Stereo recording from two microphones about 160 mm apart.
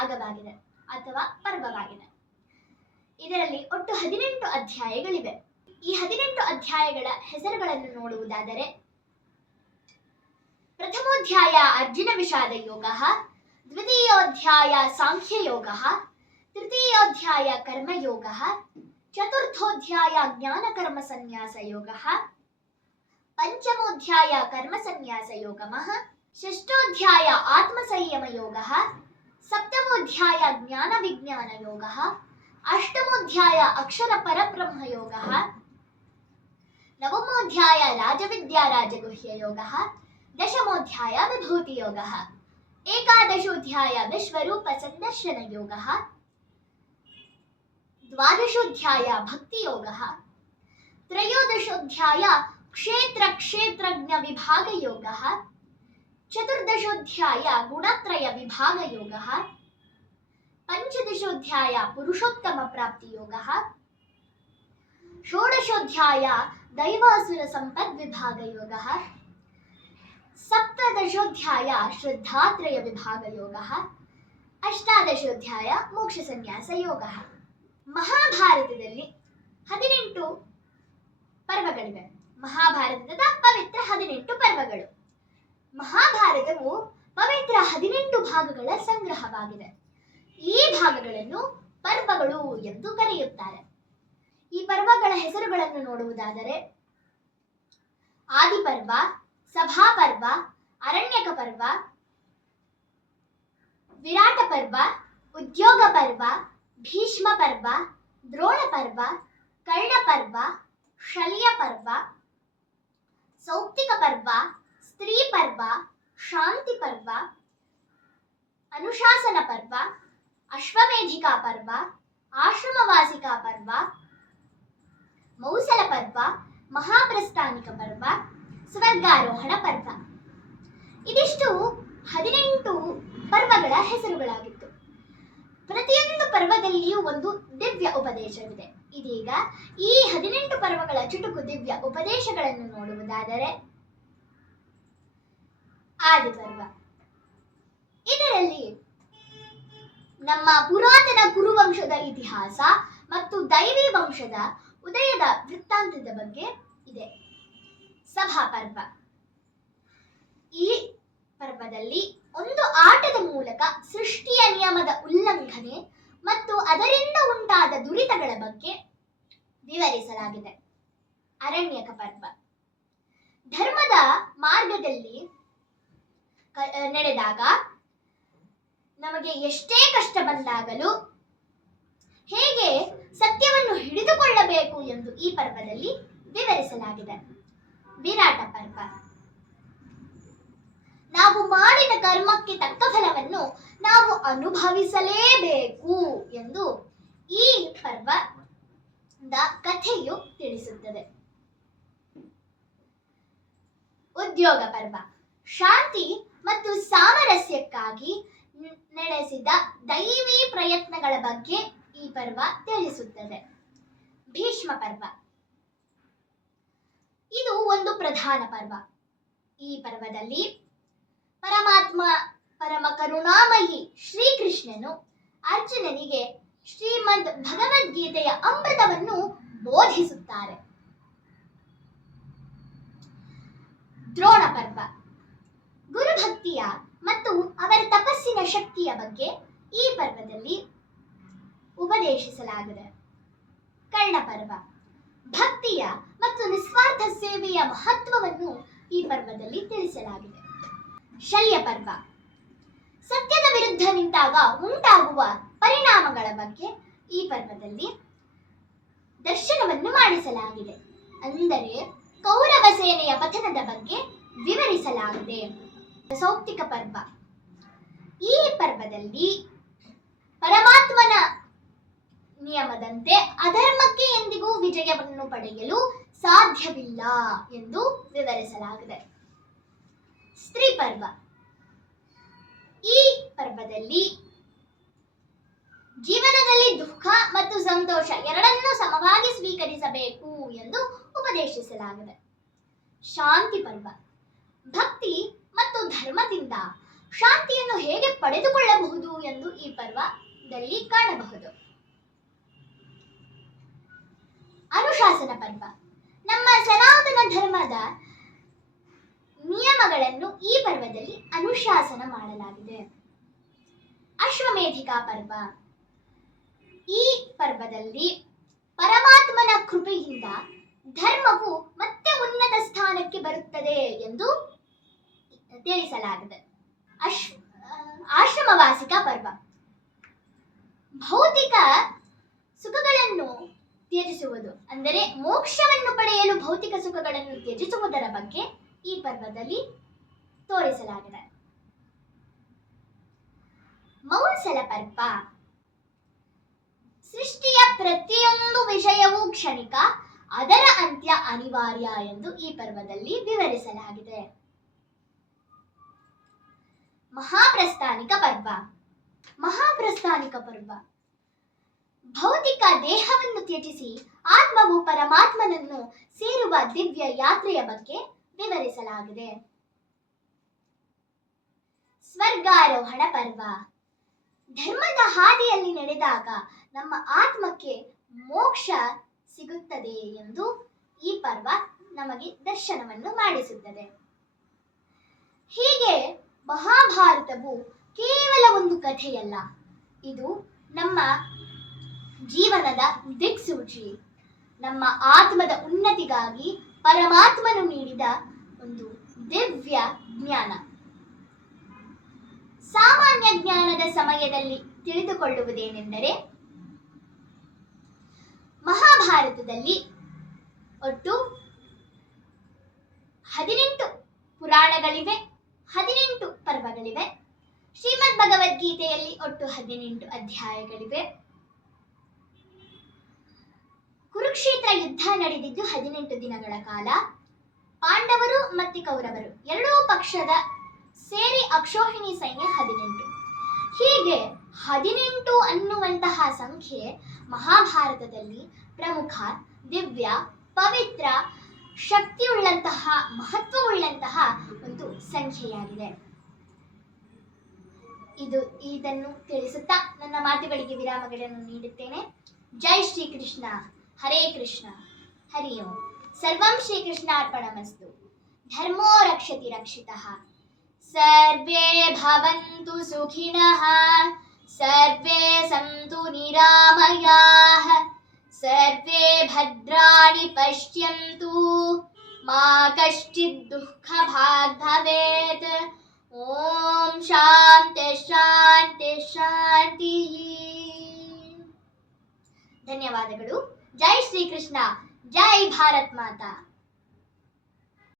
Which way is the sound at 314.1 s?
15° left (ahead or behind).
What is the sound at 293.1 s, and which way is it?
A child's voice, 15° left (ahead or behind).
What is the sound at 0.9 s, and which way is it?
A child's voice, 15° left (ahead or behind).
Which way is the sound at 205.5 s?
15° left (ahead or behind).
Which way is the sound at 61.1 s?
15° left (ahead or behind).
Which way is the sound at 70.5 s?
10° left (ahead or behind).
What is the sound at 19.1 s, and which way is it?
A child's voice, 10° left (ahead or behind).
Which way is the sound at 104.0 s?
15° left (ahead or behind).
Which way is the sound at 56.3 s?
10° left (ahead or behind).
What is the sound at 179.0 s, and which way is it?
A child's voice, 15° left (ahead or behind).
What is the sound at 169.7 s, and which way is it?
A child's voice, 15° left (ahead or behind).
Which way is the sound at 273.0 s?
15° left (ahead or behind).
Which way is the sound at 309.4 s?
15° left (ahead or behind).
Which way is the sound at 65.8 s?
15° left (ahead or behind).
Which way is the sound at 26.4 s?
10° left (ahead or behind).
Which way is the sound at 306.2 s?
15° left (ahead or behind).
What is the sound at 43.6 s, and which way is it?
A child's voice, 10° left (ahead or behind).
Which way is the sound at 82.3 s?
10° left (ahead or behind).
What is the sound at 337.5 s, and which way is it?
A child's voice, 15° left (ahead or behind).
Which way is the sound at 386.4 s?
10° left (ahead or behind).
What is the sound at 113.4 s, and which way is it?
A child's voice, 15° left (ahead or behind).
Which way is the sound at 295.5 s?
15° left (ahead or behind).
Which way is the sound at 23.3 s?
10° left (ahead or behind).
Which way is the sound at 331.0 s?
15° left (ahead or behind).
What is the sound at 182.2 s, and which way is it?
A child's voice, 15° left (ahead or behind).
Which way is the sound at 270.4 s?
15° left (ahead or behind).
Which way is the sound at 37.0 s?
10° left (ahead or behind).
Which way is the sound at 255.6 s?
15° left (ahead or behind).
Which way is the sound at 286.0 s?
15° left (ahead or behind).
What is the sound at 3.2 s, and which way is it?
A child's voice, 10° left (ahead or behind).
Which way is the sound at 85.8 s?
10° left (ahead or behind).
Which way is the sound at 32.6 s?
10° left (ahead or behind).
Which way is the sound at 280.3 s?
15° left (ahead or behind).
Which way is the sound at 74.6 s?
10° left (ahead or behind).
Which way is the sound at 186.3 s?
15° left (ahead or behind).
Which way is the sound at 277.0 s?
15° left (ahead or behind).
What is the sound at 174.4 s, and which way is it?
A child's voice, 15° left (ahead or behind).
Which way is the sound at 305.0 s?
15° left (ahead or behind).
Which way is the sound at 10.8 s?
10° left (ahead or behind).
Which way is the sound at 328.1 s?
15° left (ahead or behind).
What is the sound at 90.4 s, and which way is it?
A child's voice, 15° left (ahead or behind).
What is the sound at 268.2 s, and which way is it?
A woman's voice, 15° left (ahead or behind).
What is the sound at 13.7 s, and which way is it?
A child's voice, 10° left (ahead or behind).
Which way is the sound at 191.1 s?
15° left (ahead or behind).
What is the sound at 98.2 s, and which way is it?
A child's voice, 15° left (ahead or behind).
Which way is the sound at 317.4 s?
15° left (ahead or behind).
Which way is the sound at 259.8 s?
15° left (ahead or behind).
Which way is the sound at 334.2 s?
5° left (ahead or behind).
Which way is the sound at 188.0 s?
15° left (ahead or behind).